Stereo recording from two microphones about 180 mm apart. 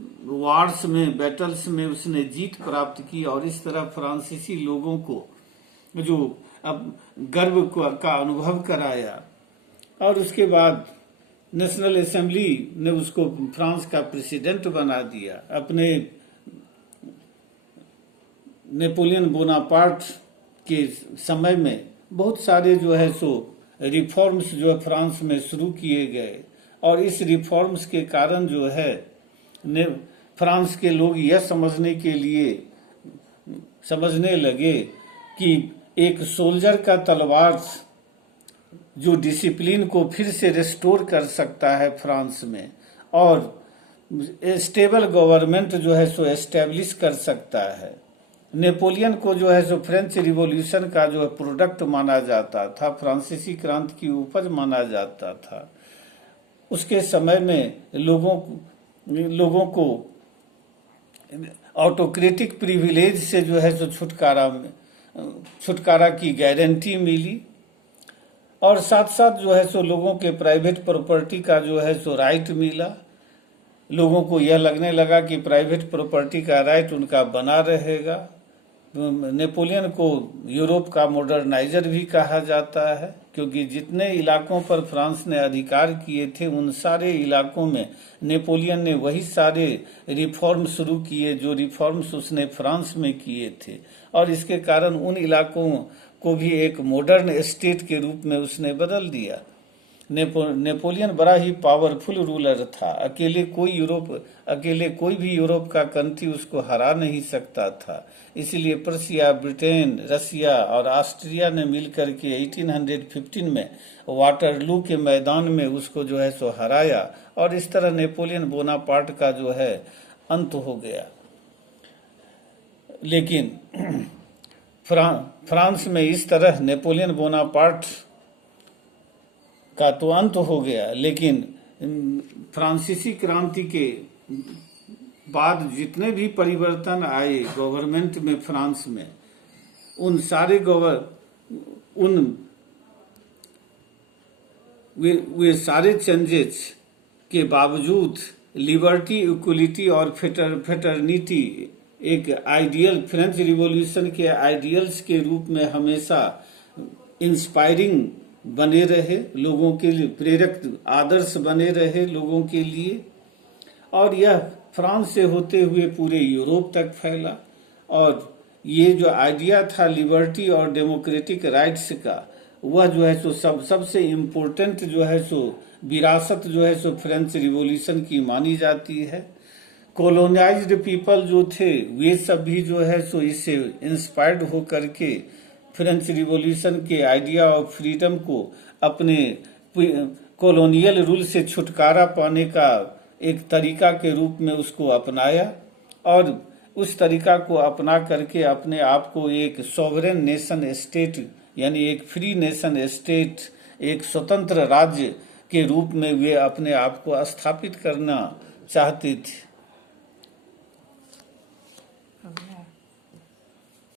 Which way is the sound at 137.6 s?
15° left (ahead or behind).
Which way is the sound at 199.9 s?
60° left (ahead or behind).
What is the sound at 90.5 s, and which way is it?
A man's voice, 50° left (ahead or behind).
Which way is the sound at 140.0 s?
65° left (ahead or behind).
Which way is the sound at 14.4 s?
60° left (ahead or behind).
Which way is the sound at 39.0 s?
55° left (ahead or behind).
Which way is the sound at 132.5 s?
65° left (ahead or behind).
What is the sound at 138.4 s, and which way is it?
Speech, 55° left (ahead or behind).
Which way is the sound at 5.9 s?
50° left (ahead or behind).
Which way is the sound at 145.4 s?
65° left (ahead or behind).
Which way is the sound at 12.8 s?
50° left (ahead or behind).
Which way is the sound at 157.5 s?
55° left (ahead or behind).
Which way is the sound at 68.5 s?
50° left (ahead or behind).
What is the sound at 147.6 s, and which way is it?
A man's voice, 55° left (ahead or behind).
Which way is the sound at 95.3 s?
60° left (ahead or behind).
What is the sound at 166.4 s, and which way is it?
Speech, 55° left (ahead or behind).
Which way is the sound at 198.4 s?
50° left (ahead or behind).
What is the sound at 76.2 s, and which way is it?
A man's voice, 60° left (ahead or behind).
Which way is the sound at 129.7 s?
40° left (ahead or behind).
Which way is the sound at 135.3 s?
45° left (ahead or behind).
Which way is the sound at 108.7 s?
50° left (ahead or behind).